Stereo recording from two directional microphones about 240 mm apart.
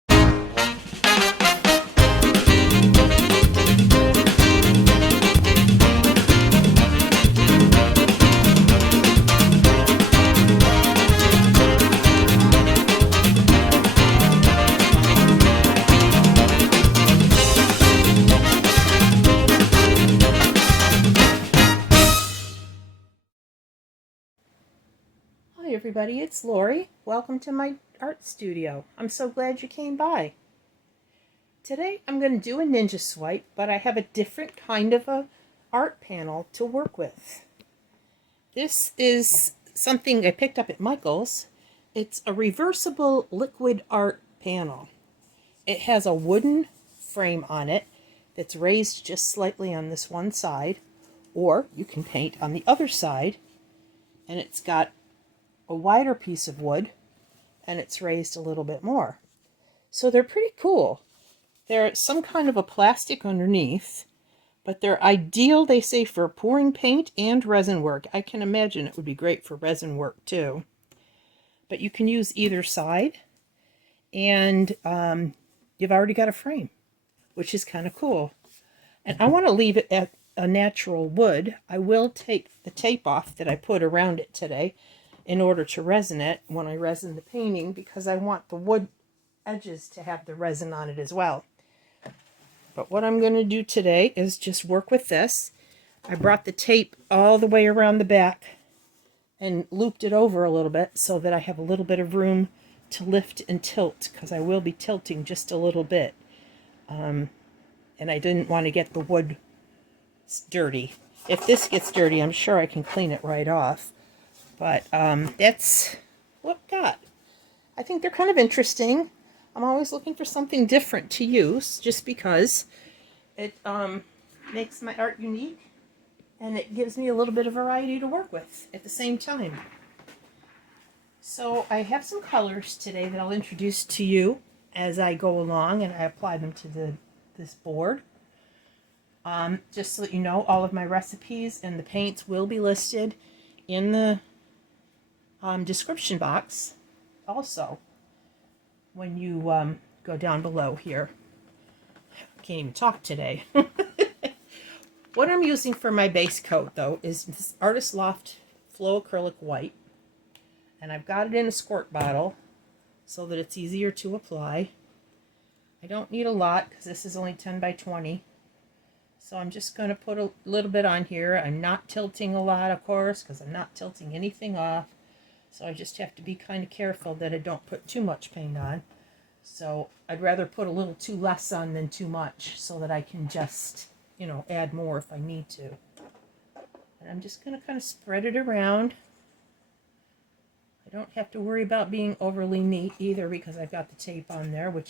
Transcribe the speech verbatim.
Hi everybody, it's Lori. Welcome to my art studio. I'm so glad you came by. Today I'm going to do a ninja swipe, but I have a different kind of a art panel to work with. This is something I picked up at Michael's. It's a reversible liquid art panel. It has a wooden frame on it that's raised just slightly on this one side, or you can paint on the other side, and it's got a wider piece of wood and it's raised a little bit more. So they're pretty cool. They're some kind of a plastic underneath, but they're ideal, they say, for pouring paint and resin work. I can imagine it would be great for resin work too. But you can use either side, and um, you've already got a frame, which is kind of cool. And I want to leave it at a natural wood. I will take the tape off that I put around it today in order to resin it when I resin the painting, because I want the wood edges to have the resin on it as well. But what I'm going to do today is just work with this. I brought the tape all the way around the back and looped it over a little bit so that I have a little bit of room to lift and tilt, because I will be tilting just a little bit. Um, and I didn't want to get the wood dirty. If this gets dirty, I'm sure I can clean it right off. But um, that's what I've got. I think they're kind of interesting. I'm always looking for something different to use, just because it um, makes my art unique, and it gives me a little bit of variety to work with at the same time. So I have some colors today that I'll introduce to you as I go along, and I apply them to the this board. Um, just so that you know, all of my recipes and the paints will be listed in the Um, description box also when you um, go down below here. I can't even talk today. What I'm using for my base coat, though, is this Artist Loft Flow Acrylic White, and I've got it in a squirt bottle so that it's easier to apply. I don't need a lot because this is only ten by twenty, so I'm just going to put a little bit on here. I'm not tilting a lot, of course, because I'm not tilting anything off. So I just have to be kind of careful that I don't put too much paint on. So I'd rather put a little too less on than too much, so that I can just, you know, add more if I need to. And I'm just going to kind of spread it around. I don't have to worry about being overly neat either, because I've got the tape on there, which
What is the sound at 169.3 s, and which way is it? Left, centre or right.
Speech, right.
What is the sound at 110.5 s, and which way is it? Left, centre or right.
Speech, right.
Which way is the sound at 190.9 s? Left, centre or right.
Right.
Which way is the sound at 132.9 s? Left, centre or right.
Right.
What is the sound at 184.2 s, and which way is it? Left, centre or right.
Speech, right.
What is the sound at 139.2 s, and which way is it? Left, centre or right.
A woman's voice, right.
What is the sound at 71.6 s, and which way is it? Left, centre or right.
Speech, right.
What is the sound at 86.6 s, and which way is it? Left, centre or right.
Speech, right.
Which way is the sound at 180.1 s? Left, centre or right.
Right.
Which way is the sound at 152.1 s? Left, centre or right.
Right.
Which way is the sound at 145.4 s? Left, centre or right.
Right.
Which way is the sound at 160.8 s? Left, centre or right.
Right.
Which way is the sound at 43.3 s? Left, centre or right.
Right.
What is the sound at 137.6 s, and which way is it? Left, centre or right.
Speech, right.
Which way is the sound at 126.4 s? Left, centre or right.
Centre.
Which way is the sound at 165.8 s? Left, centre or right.
Right.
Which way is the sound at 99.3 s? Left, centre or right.
Centre.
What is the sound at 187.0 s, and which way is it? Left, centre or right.
Speech, right.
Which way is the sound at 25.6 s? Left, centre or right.
Centre.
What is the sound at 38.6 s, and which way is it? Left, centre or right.
A woman's voice, right.